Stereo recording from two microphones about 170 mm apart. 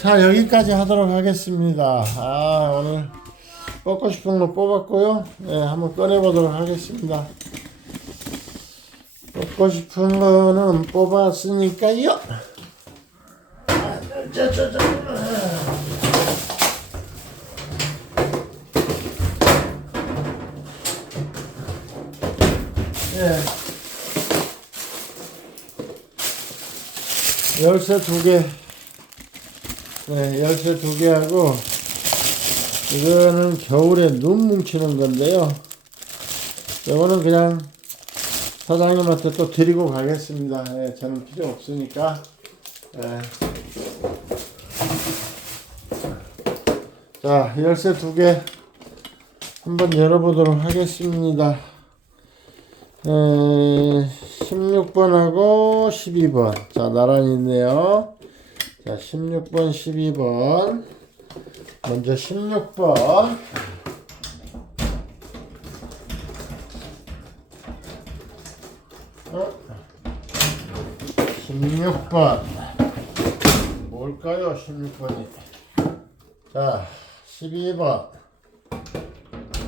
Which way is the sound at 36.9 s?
35° right (ahead or behind).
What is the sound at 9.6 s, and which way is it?
Speech, 30° right (ahead or behind).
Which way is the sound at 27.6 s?
40° right (ahead or behind).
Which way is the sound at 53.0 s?
30° right (ahead or behind).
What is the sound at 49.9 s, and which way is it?
Speech, 45° right (ahead or behind).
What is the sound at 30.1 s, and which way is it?
Speech, 45° right (ahead or behind).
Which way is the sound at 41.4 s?
20° right (ahead or behind).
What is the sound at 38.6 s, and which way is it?
Speech, 35° right (ahead or behind).